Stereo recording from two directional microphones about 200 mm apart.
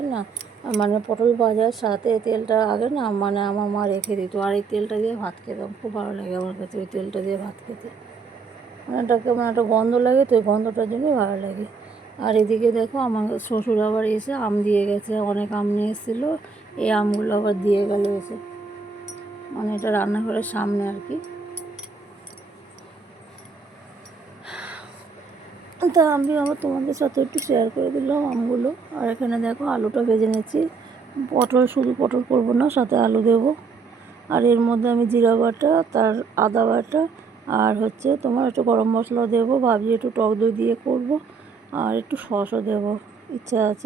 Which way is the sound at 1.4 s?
Centre (ahead or behind).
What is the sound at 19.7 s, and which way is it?
Speech, 10° left (ahead or behind).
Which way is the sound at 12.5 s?
Centre (ahead or behind).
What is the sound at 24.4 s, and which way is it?
Gasp, 5° right (ahead or behind).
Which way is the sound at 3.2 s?
25° left (ahead or behind).